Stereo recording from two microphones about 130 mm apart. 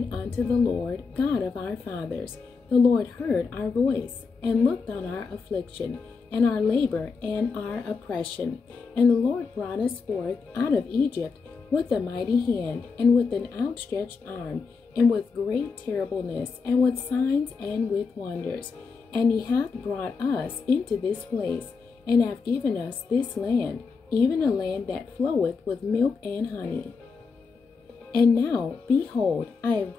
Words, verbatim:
unto the Lord God of our fathers. The Lord heard our voice, and looked on our affliction, and our labor, and our oppression. And the Lord brought us forth out of Egypt with a mighty hand, and with an outstretched arm, and with great terribleness, and with signs and with wonders. And he hath brought us into this place, and hath given us this land, even a land that floweth with milk and honey. And now, behold, I have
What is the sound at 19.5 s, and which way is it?
A woman's voice, 15° left (ahead or behind).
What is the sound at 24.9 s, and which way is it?
A woman's voice, 10° left (ahead or behind).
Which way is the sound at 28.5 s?
5° left (ahead or behind).